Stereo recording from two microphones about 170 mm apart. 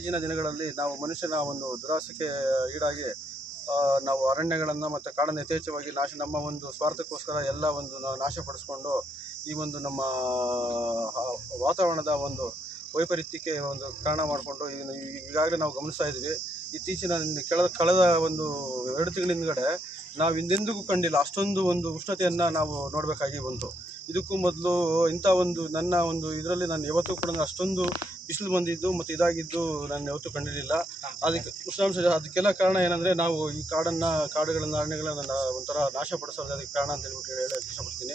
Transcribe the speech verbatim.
ಇತ್ತೀಚಿನ ದಿನಗಳಲ್ಲಿ ನಾವು ಮನುಷ್ಯನ ಒಂದು ದುರಾಸೆಗೆ ಈಡಾಗಿ ನಾವು ಅರಣ್ಯಗಳನ್ನು ಮತ್ತು ಕಾಡನ್ನು ಯಥೇಚ್ಛವಾಗಿ ನಾಶ ನಮ್ಮ ಒಂದು ಸ್ವಾರ್ಥಕ್ಕೋಸ್ಕರ ಎಲ್ಲ ಒಂದು ನಾಶಪಡಿಸ್ಕೊಂಡು ಈ ಒಂದು ನಮ್ಮ ವಾತಾವರಣದ ಒಂದು ವೈಪರೀತ್ಯಕ್ಕೆ ಒಂದು ಕಾರಣ ಮಾಡಿಕೊಂಡು ಇದನ್ನು ಈಗಾಗಲೇ ನಾವು ಗಮನಿಸ್ತಾ ಇದ್ವಿ. ಇತ್ತೀಚಿನ ಕೆಳದ ಕಳೆದ ಒಂದು ಎರಡು ತಿಂಗಳ ಹಿಂದ್ಗಡೆ ನಾವು ಹಿಂದೆಂದಿಗೂ ಕಂಡಿಲ್ಲ ಅಷ್ಟೊಂದು ಒಂದು ಉಷ್ಣತೆಯನ್ನು ನಾವು ನೋಡಬೇಕಾಗಿ ಬಂತು. ಇದಕ್ಕೂ ಮೊದಲು ಇಂಥ ಒಂದು ನನ್ನ ಒಂದು ಇದರಲ್ಲಿ ನಾನು ಯಾವತ್ತೂ ಕೂಡ ಅಷ್ಟೊಂದು ಬಿಸಿಲು ಬಂದಿದ್ದು ಮತ್ತು ಇದಾಗಿದ್ದು ನಾನು ಯಾವತ್ತೂ ಕಂಡಿರಲಿಲ್ಲ. ಅದಕ್ಕೆ ಉಷ್ಣಾಂಶ ಅದಕ್ಕೆಲ್ಲ ಕಾರಣ ಏನಂದರೆ ನಾವು ಈ ಕಾಡನ್ನು ಕಾಡುಗಳನ್ನು ಅರಣ್ಯಗಳನ್ನು ಒಂಥರ ನಾಶಪಡಿಸೋದು ಅದಕ್ಕೆ ಕಾರಣ ಅಂತ ಹೇಳ್ಬಿಟ್ಟು ಹೇಳಕ್ಕೆ ಇಷ್ಟಪಡ್ತೀನಿ.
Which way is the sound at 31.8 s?
5° right (ahead or behind).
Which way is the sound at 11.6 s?
20° right (ahead or behind).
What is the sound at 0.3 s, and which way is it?
Cricket, 25° right (ahead or behind).